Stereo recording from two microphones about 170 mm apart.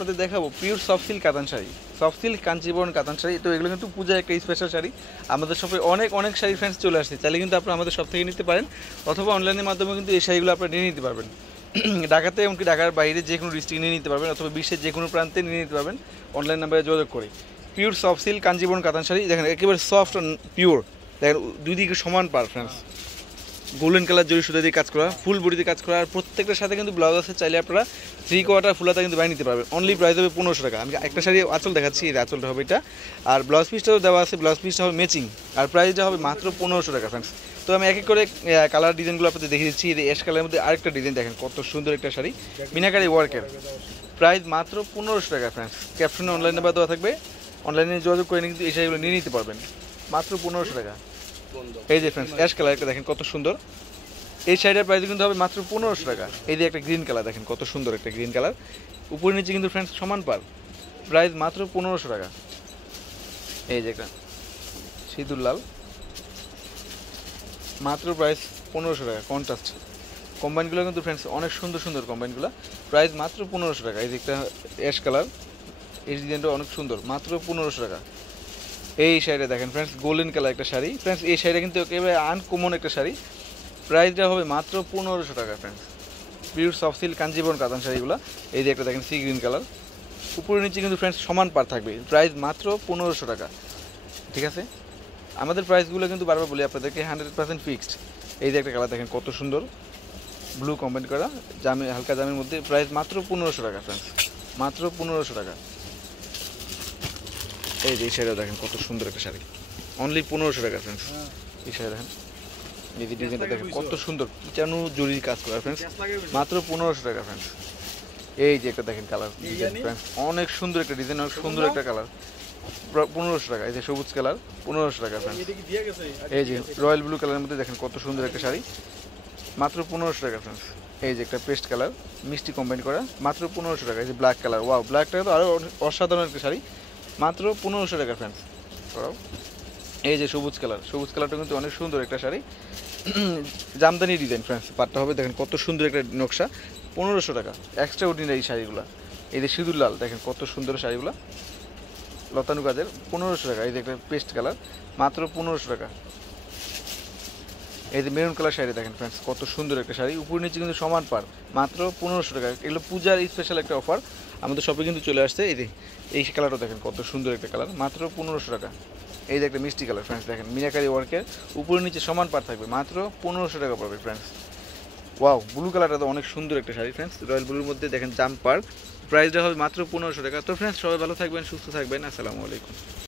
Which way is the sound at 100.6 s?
5° left (ahead or behind).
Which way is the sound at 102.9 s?
15° left (ahead or behind).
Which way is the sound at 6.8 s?
5° right (ahead or behind).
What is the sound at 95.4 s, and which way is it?
A man's voice, 10° left (ahead or behind).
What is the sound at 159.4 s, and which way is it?
Speech, 5° right (ahead or behind).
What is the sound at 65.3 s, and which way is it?
Speech, 10° left (ahead or behind).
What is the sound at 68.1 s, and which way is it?
Speech, centre (ahead or behind).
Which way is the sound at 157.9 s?
5° right (ahead or behind).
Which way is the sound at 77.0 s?
20° left (ahead or behind).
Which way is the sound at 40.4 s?
10° left (ahead or behind).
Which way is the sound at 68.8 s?
5° left (ahead or behind).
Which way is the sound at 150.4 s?
10° right (ahead or behind).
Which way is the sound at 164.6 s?
30° right (ahead or behind).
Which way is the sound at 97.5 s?
5° right (ahead or behind).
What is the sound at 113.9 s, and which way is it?
Speech, 5° right (ahead or behind).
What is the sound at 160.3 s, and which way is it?
Speech, 10° right (ahead or behind).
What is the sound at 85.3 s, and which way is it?
Speech, 10° left (ahead or behind).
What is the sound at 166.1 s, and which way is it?
Speech, 10° right (ahead or behind).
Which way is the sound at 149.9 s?
10° left (ahead or behind).